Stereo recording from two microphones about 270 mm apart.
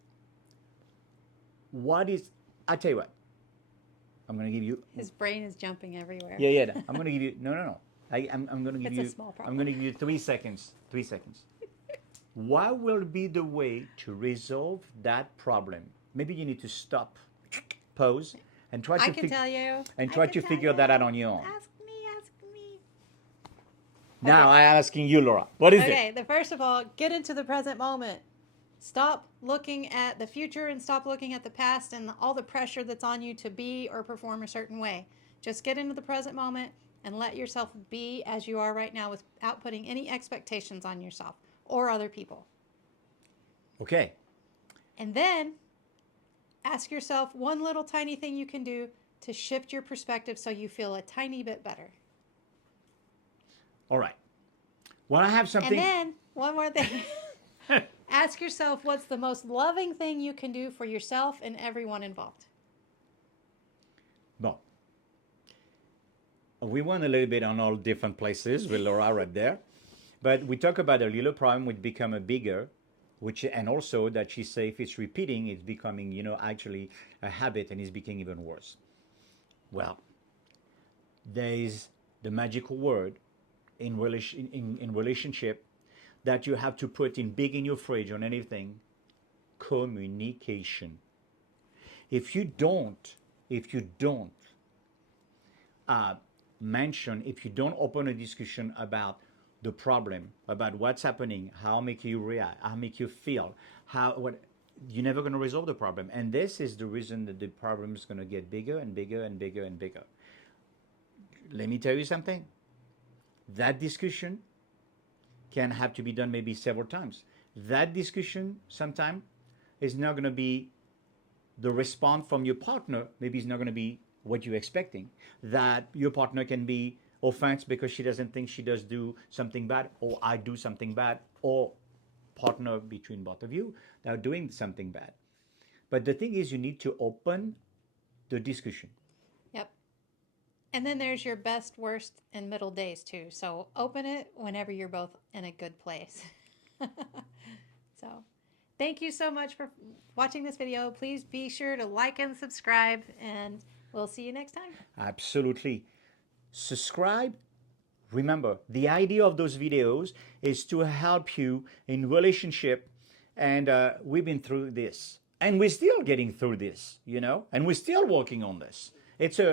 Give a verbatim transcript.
What is, I tell you what, I'm going to give you. His brain is jumping everywhere. Yeah, yeah. No, I'm going to give you, no, no, no. I, I'm, I'm going to give it's you, a small problem. I'm going to give you three seconds, three seconds. What will be the way to resolve that problem? Maybe you need to stop, pause, and try to, I can tell you. And try to figure you. that out on your own. Ask me, ask me. Now okay. I'm asking you, Laura. What is okay, it? Okay, the first of all, get into the present moment. Stop looking at the future and stop looking at the past and all the pressure that's on you to be or perform a certain way. Just get into the present moment and let yourself be as you are right now without putting any expectations on yourself or other people. Okay. And then ask yourself one little tiny thing you can do to shift your perspective so you feel a tiny bit better. All right. Well, I have something. And then one more thing. Ask yourself what's the most loving thing you can do for yourself and everyone involved. Bon. We went a little bit on all different places with Laura right there. But we talk about a little problem which become a bigger, which and also that she say if it's repeating, it's becoming, you know, actually a habit and it's becoming even worse. Well, there is the magical word in relation in, in relationship that you have to put in big in your fridge on anything, communication. If you don't, if you don't uh, mention, if you don't open a discussion about the problem, about what's happening, how make you react, how make you feel, how what, you're never going to resolve the problem. And this is the reason that the problem is going to get bigger and bigger and bigger and bigger. Let me tell you something. That discussion can have to be done maybe several times. That discussion sometime is not going to be the response from your partner. Maybe it's not going to be what you're expecting. That your partner can be offense because she doesn't think she does do something bad, or I do something bad, or partner between both of you that are doing something bad. But the thing is, you need to open the discussion. Yep. And then there's your best, worst, and middle days too. So open it whenever you're both in a good place. So thank you so much for watching this video. Please be sure to like and subscribe, and we'll see you next time. Absolutely. Subscribe. Remember, the idea of those videos is to help you in relationship. And uh, we've been through this. And we're still getting through this, you know, and we're still working on this. It's a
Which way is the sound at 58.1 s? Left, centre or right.
Left.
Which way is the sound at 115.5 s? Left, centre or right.
Right.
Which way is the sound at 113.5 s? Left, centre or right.
Right.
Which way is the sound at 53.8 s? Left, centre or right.
Right.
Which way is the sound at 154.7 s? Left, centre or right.
Right.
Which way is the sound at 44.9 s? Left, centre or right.
Left.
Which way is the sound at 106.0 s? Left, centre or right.
Right.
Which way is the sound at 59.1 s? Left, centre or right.
Centre.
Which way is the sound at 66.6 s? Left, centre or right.
Right.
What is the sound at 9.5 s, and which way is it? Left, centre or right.
Speech, right.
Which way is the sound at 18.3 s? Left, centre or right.
Right.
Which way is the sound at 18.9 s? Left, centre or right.
Left.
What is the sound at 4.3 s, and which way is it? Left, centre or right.
Speech, right.